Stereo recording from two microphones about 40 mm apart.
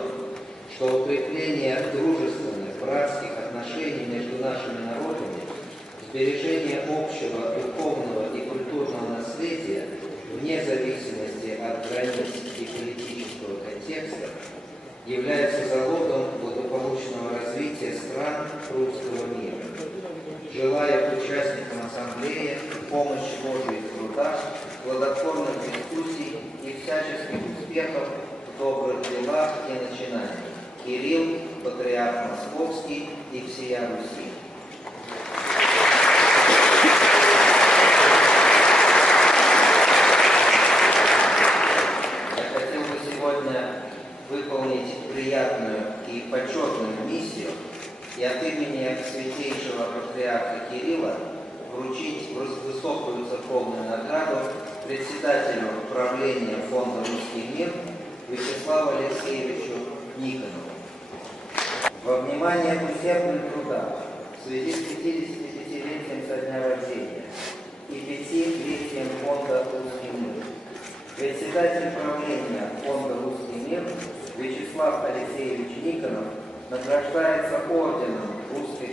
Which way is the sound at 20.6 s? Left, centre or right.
Centre.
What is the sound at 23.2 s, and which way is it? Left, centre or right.
A man's voice, centre.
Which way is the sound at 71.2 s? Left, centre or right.
Centre.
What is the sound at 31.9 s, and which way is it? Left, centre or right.
A man's voice, centre.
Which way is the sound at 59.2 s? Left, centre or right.
Centre.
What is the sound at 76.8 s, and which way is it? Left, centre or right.
A man's voice, centre.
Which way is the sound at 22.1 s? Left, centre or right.
Left.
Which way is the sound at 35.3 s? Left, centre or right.
Centre.